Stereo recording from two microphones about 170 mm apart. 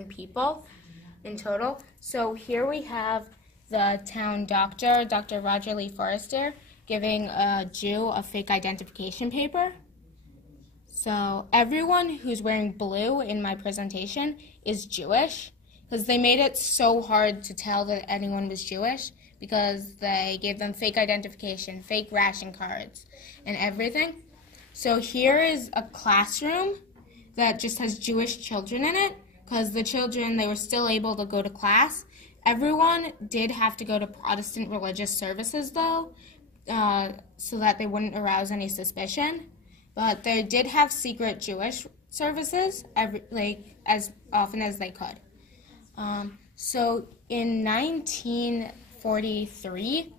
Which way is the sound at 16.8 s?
55° left (ahead or behind).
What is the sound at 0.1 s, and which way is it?
Speech, 10° right (ahead or behind).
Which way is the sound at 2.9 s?
25° left (ahead or behind).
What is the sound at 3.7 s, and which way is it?
Speech, 40° left (ahead or behind).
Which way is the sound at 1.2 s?
5° left (ahead or behind).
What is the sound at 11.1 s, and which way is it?
Speech, 45° left (ahead or behind).